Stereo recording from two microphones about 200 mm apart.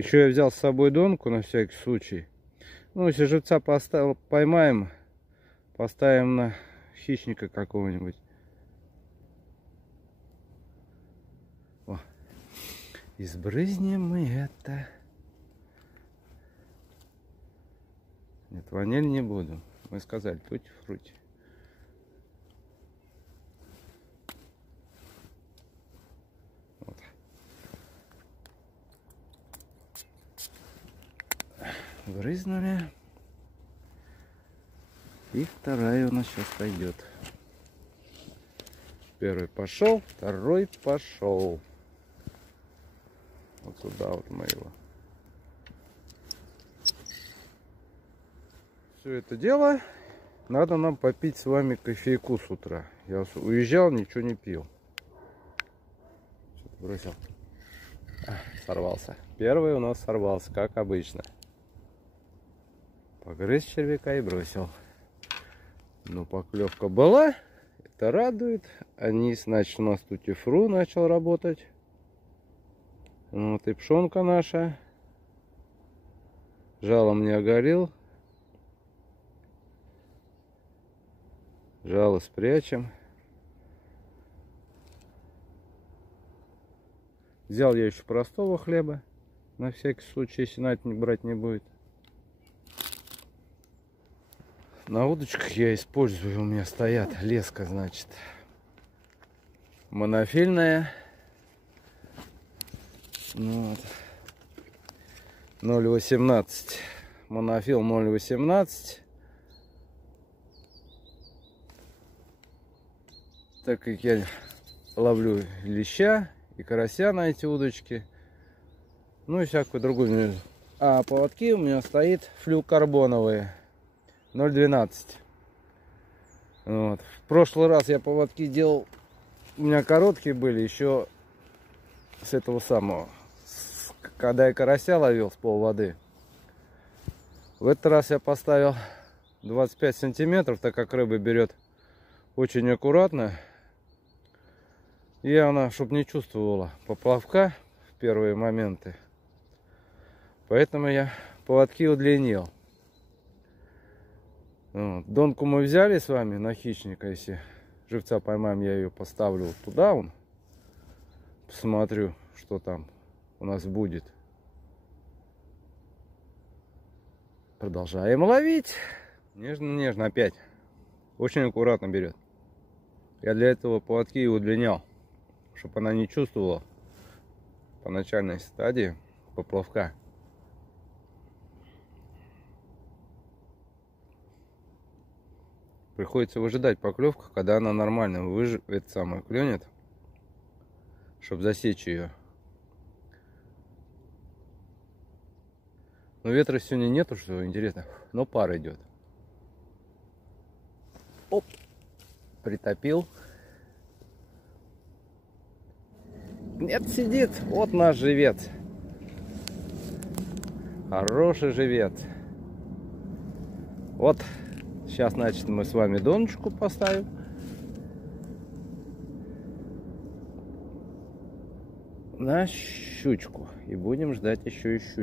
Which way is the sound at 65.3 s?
10° left (ahead or behind).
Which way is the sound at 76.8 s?
5° right (ahead or behind).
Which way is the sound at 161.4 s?
5° left (ahead or behind).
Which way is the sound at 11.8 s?
5° right (ahead or behind).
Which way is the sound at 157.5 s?
5° left (ahead or behind).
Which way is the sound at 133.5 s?
10° left (ahead or behind).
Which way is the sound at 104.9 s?
25° left (ahead or behind).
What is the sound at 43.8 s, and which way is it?
Speech, 10° right (ahead or behind).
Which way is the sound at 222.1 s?
5° left (ahead or behind).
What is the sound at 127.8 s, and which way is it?
Speech, 30° right (ahead or behind).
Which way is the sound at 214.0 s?
Centre (ahead or behind).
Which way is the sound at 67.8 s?
Centre (ahead or behind).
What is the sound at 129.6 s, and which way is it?
Speech, 10° left (ahead or behind).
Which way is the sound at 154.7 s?
Centre (ahead or behind).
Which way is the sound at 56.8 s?
10° left (ahead or behind).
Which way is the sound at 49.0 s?
10° right (ahead or behind).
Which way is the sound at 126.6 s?
10° left (ahead or behind).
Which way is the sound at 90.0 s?
5° left (ahead or behind).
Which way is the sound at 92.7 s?
25° right (ahead or behind).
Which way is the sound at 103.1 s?
30° right (ahead or behind).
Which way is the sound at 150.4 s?
Centre (ahead or behind).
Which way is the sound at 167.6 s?
Centre (ahead or behind).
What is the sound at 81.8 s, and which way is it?
Speech, 5° right (ahead or behind).